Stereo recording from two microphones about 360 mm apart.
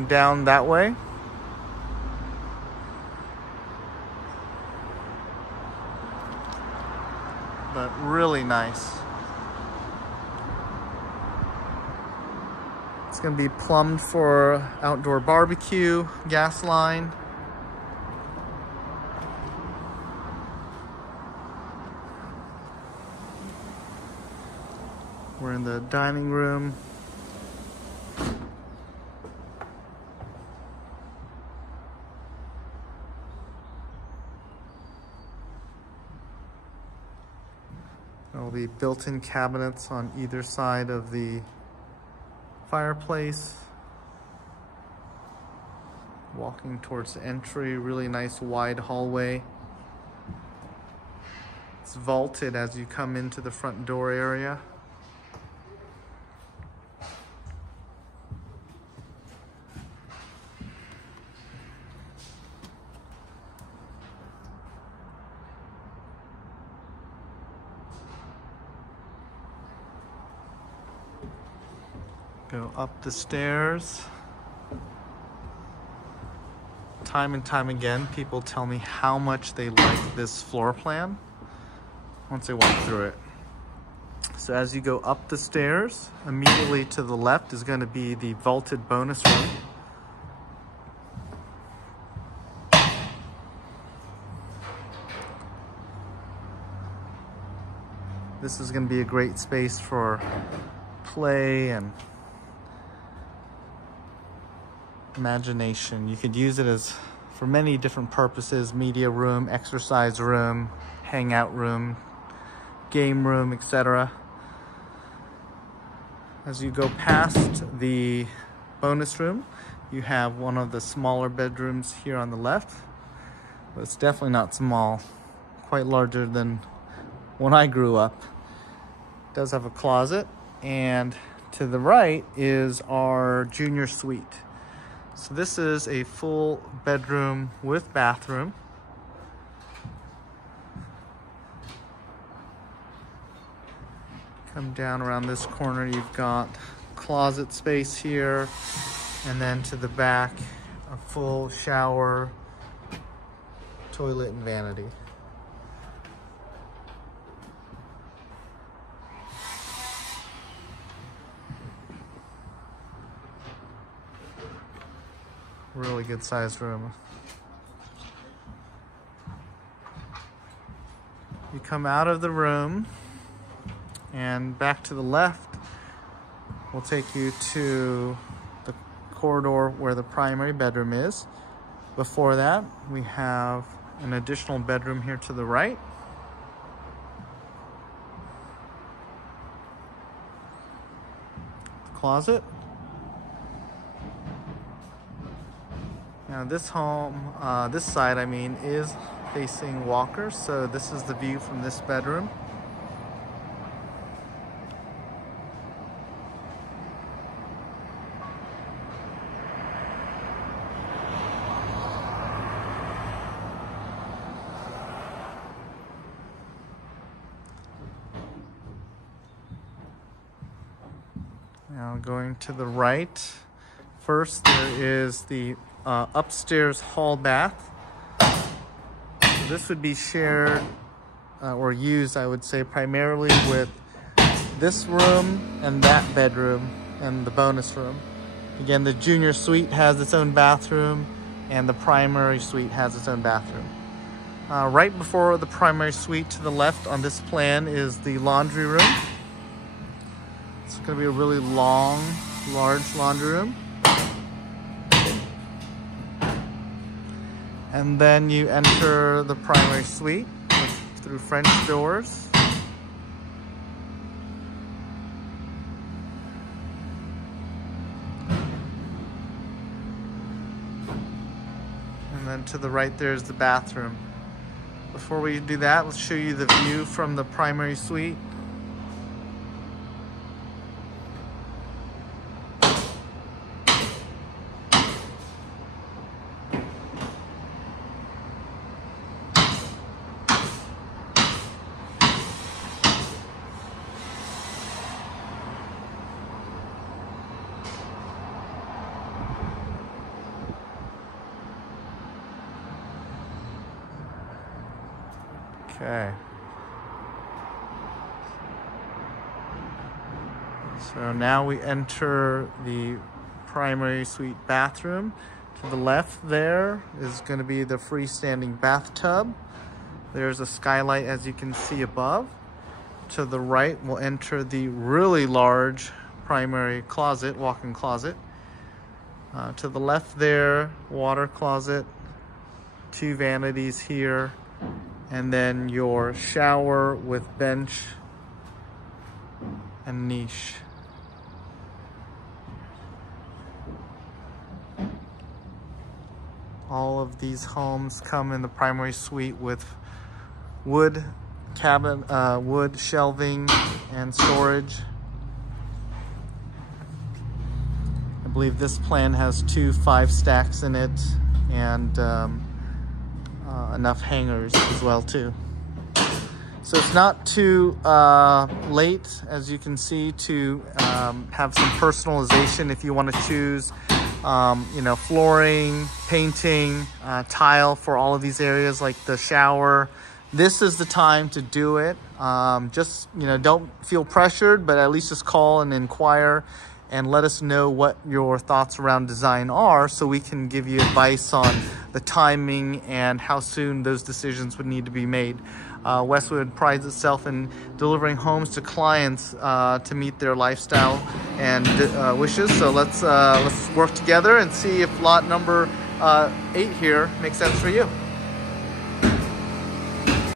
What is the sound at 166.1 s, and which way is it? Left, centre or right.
Speech, centre.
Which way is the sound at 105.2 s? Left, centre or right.
Centre.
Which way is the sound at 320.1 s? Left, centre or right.
Centre.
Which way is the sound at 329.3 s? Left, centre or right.
Centre.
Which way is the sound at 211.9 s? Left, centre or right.
Centre.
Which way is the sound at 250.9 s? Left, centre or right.
Centre.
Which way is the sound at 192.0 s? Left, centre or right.
Centre.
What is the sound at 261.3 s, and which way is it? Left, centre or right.
Speech, centre.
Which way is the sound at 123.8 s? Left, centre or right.
Centre.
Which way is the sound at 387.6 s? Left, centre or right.
Centre.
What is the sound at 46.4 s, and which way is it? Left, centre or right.
Speech, centre.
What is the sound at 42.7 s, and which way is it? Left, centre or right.
Speech, centre.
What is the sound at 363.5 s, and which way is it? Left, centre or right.
Speech, centre.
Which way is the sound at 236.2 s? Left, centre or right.
Centre.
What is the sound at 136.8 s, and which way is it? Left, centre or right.
Speech, centre.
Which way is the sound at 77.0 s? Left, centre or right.
Centre.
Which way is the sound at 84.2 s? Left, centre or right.
Centre.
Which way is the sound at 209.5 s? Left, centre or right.
Right.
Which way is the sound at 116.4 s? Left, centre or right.
Centre.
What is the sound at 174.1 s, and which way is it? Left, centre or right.
Speech, centre.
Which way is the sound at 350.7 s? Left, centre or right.
Centre.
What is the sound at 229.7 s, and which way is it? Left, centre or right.
Speech, centre.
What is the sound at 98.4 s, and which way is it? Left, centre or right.
Speech, centre.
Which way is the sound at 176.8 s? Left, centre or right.
Centre.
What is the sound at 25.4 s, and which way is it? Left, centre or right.
Speech, centre.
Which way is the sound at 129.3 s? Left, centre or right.
Centre.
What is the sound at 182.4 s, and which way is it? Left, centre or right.
Speech, centre.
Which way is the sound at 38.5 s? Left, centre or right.
Centre.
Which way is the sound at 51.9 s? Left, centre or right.
Centre.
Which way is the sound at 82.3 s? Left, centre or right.
Centre.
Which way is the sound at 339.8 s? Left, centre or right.
Centre.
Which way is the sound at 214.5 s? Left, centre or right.
Centre.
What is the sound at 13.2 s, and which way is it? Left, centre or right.
Speech, centre.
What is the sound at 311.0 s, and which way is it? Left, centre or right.
Speech, centre.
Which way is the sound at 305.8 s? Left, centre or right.
Centre.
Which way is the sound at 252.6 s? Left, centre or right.
Centre.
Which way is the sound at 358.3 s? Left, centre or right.
Centre.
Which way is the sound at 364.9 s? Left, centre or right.
Centre.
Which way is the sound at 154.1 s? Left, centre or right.
Centre.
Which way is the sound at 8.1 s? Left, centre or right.
Centre.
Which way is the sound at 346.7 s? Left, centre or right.
Centre.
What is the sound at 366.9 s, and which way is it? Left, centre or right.
Speech, centre.